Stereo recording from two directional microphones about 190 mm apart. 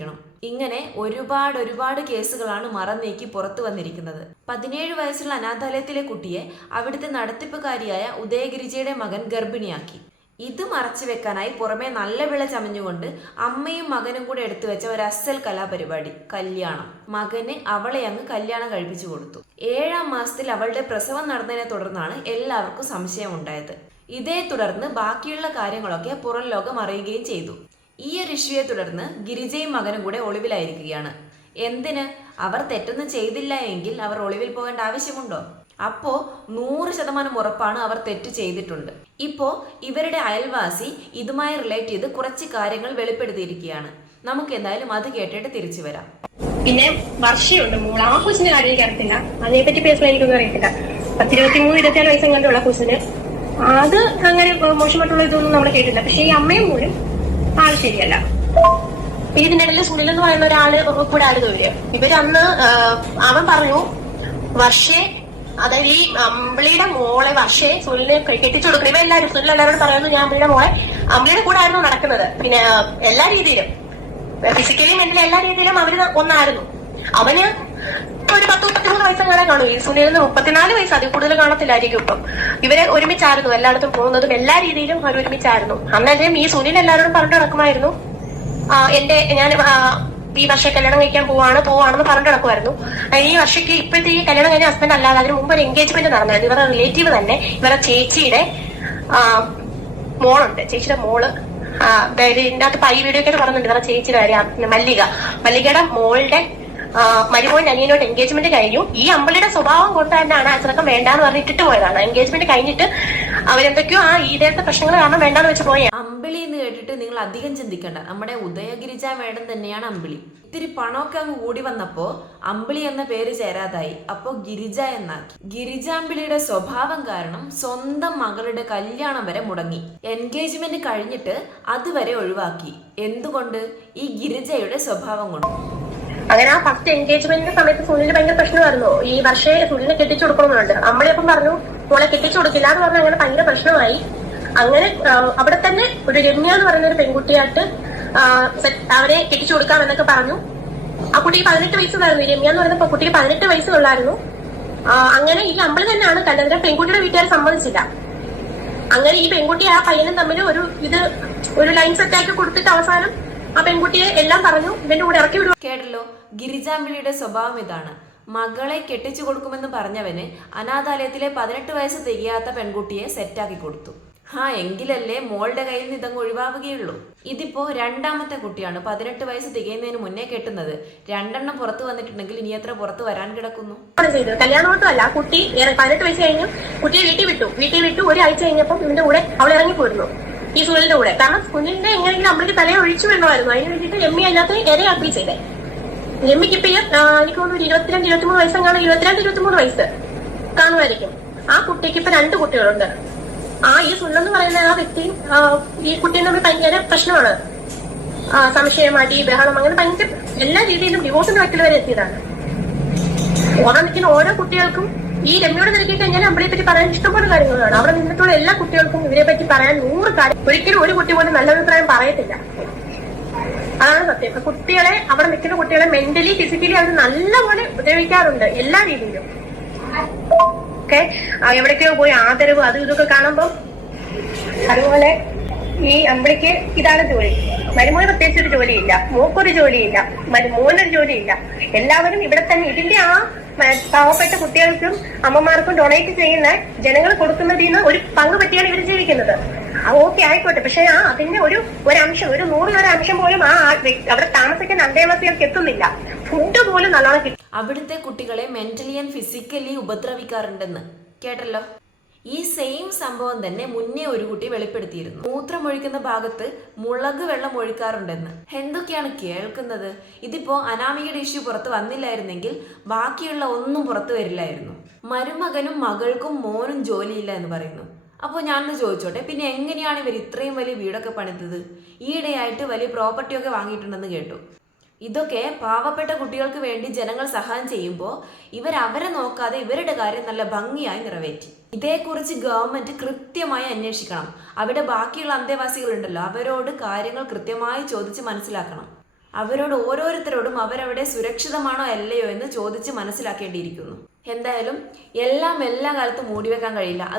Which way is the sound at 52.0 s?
15° right (ahead or behind).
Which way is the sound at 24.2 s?
5° right (ahead or behind).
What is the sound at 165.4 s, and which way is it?
A woman's voice, 10° right (ahead or behind).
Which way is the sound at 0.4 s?
5° right (ahead or behind).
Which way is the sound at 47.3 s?
20° right (ahead or behind).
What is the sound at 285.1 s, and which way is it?
A woman's voice, 5° right (ahead or behind).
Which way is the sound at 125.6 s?
10° right (ahead or behind).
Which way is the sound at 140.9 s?
10° left (ahead or behind).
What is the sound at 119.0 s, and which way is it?
A woman's voice, 5° right (ahead or behind).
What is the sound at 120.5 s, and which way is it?
A woman's voice, 10° right (ahead or behind).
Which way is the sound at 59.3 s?
10° right (ahead or behind).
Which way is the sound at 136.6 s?
10° right (ahead or behind).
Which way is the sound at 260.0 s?
10° right (ahead or behind).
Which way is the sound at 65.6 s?
15° right (ahead or behind).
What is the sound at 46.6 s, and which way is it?
A woman's voice, 25° right (ahead or behind).